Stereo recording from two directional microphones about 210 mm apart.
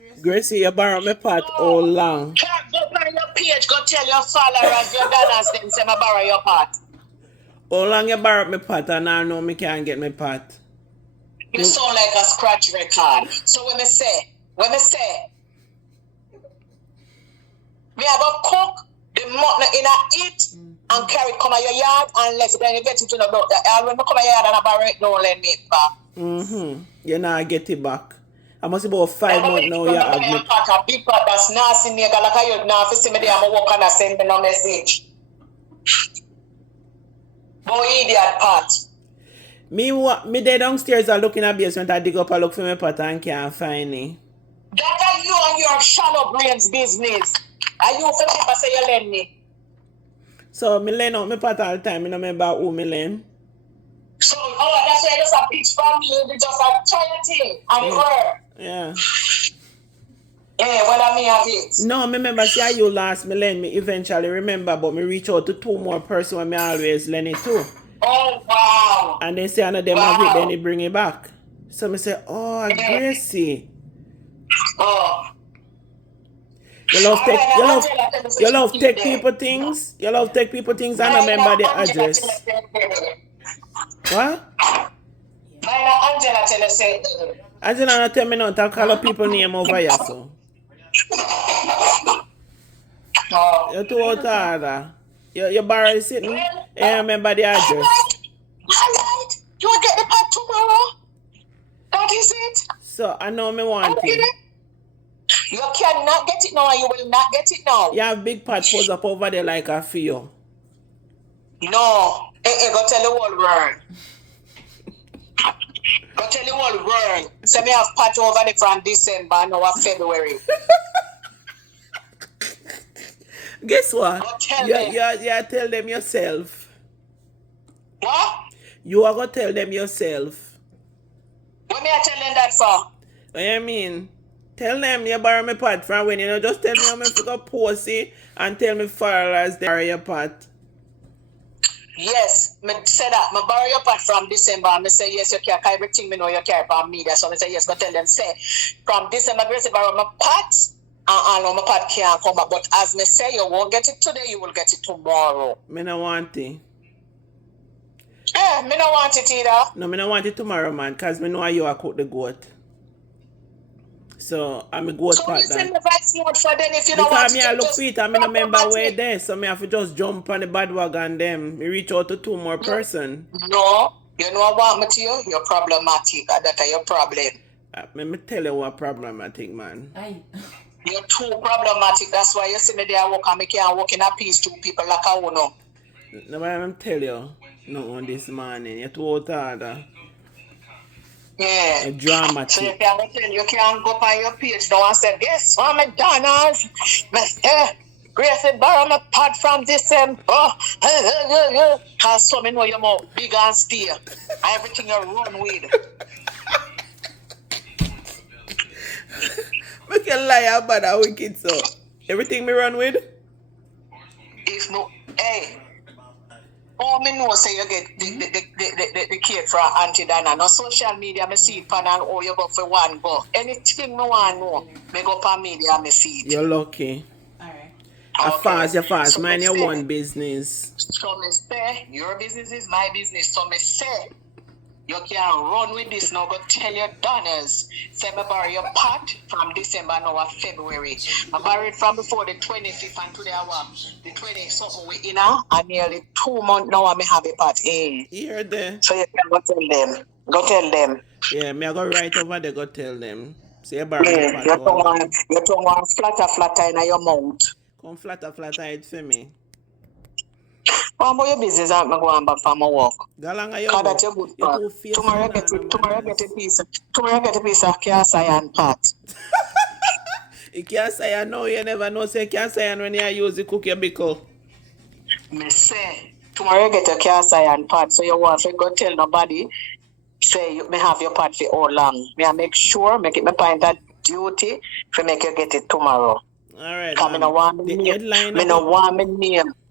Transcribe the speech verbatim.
Gracie, you borrow my pot all long. Can't go on your page, go tell your followers, your donors, them say I borrow your pot. How long you borrow my pot and I know me can't get my pot? You sound like a scratch record. So when me say, when me say, me have a cook the mutton in a eat and carry it come out your yard unless when you get it to the door. When you come out your yard and I borrow it, don't let me back. Mm-hmm. You not get it back. I must about five months now. You have me. A big pot that's nasty, nigga. Like I you now, if you see me there, I'm walk and I send me no message. Boy, idiot pot. Me what? Me there downstairs are looking at basement. I dig up and look for my pot and can't find it. That are you and your shallow brains business. Are you for people say you lend me? So me lend out my pot all the time. I don't remember who me lend. So oh, that's why there's a bitch family. They just a trying thing and yeah. her. Yeah. Yeah, what I mean have it. No, me remember see you last me lend me eventually remember, but me reach out to two more persons when me always lend it to. Oh wow. And they say another them wow. have it, then they bring it back. So me say, oh yeah. Gracie. Oh. You love take you love you love take people things. You love take people things and remember the address. What? Angela tell us say Angela not tell me not to call up people name over here so. Oh. You're too out of order. You you borrow is sitting. I remember the address. Alright. You will get the pot tomorrow. That is it. So I know me want it. You cannot get it now. You will not get it now. You have big pot pose up over there like a few. No. Hey, hey, go tell the whole world. Go tell the whole world. So me have pot over there from December now of February. Guess what? Go tell you, them. You, you tell them yourself. What? You are going to tell them yourself. What may I tell them that for? What do you mean? Tell them you borrow my pot from when you know. Just tell me how much you go post it and tell me followers they borrow your pot. Yes, me say that. Me borrow your pot from December and me say yes, you care everything me know you care about media. So me say yes, go tell them say from December Gracie borrow my pot and I know my pot can't come back. But as me say you won't get it today, you will get it tomorrow. Me no want it. Eh, me no want it either. No, me no want it tomorrow, man, because me know you are cook the goat. So I'm a goat so part. So you send the voice note for them if you don't want to. Because me I look for it and I remember where there. So me have to just jump on the bad wagon them. Me reach out to two more person. No, you know what me to you? You're problematic. That's your problem. Uh, let me tell you what problematic, man. Aye. You're too problematic. That's why you see me there walk and me can't walk in a peace to people like I want to. No, I'm tell you. No, on this morning. You're too out order. Yeah. A dramatic. So you can't tell you can't go on your page now and say, guess what, McDonald's? Uh, Gracie borrow my pot from December. Because some know you're more big and steer. Everything you run with. I can lie about that wicked so. Everything me run with? If no, hey. Oh, me know say you get the the the the, the, the cake from Auntie Dana. No social media, me see it pan and oh you go for one go. Anything me want know, me go for media, me see it. You're lucky. Alright. Okay. Fast, you fast. So mind your say, one business. So me say, your business is my business. So me say, you can run with this now. Go tell your donors. Say me borrow your pot from December now of February. I borrow it from before the twenty-fifth and today I want the twentieth something we in now. And nearly two months now I may have a pot. Eh. Here there. So you can go tell them. Go tell them. Yeah, me I go right over there. Go tell them. Say you borrow yeah, your pot. Your tongue one flatter flatter in your mouth. Come flatter flatter it for me. What about your business? I'm going back from my work. Tomorrow I get it. Tomorrow I get a piece. Tomorrow I get a piece of cast-iron pot. You can't say I know. You never know. Say cast-iron when you use the cook your bickle. Me say tomorrow I get a cast-iron pot. So you want to go tell nobody. Say you may have your pot for all long. Me I make sure make it my point that duty to make you get it tomorrow. All right. Come in a one. Me no want me name.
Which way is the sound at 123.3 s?
5° right (ahead or behind).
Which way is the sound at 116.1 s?
45° right (ahead or behind).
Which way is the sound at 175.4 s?
45° right (ahead or behind).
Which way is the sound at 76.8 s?
40° right (ahead or behind).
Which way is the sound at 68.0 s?
45° right (ahead or behind).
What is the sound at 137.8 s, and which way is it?
Speech, 5° left (ahead or behind).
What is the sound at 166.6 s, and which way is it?
Speech, 25° right (ahead or behind).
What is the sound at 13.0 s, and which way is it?
A woman's voice, 40° right (ahead or behind).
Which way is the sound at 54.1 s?
45° right (ahead or behind).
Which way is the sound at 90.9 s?
45° right (ahead or behind).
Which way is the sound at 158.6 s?
45° right (ahead or behind).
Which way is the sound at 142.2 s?
45° right (ahead or behind).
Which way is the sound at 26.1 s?
15° left (ahead or behind).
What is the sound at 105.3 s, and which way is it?
A woman's voice, 45° right (ahead or behind).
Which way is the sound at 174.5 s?
40° right (ahead or behind).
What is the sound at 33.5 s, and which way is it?
Speech, 45° right (ahead or behind).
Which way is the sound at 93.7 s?
10° left (ahead or behind).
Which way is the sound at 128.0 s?
45° right (ahead or behind).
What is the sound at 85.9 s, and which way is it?
A woman's voice, 40° right (ahead or behind).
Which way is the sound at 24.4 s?
45° right (ahead or behind).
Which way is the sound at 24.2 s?
25° right (ahead or behind).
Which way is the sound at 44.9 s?
45° right (ahead or behind).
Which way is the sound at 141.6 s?
45° right (ahead or behind).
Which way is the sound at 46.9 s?
45° right (ahead or behind).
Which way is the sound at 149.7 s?
45° right (ahead or behind).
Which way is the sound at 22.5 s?
45° right (ahead or behind).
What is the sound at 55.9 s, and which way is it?
Speech, 45° right (ahead or behind).